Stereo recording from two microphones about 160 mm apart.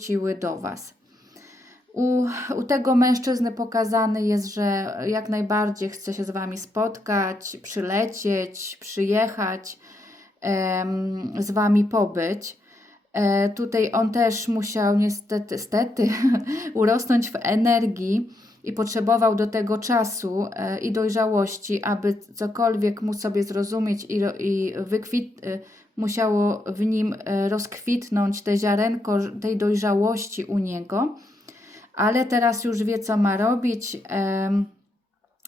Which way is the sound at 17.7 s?
20° right (ahead or behind).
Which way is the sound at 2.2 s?
20° right (ahead or behind).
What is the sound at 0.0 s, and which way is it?
Speech, 20° right (ahead or behind).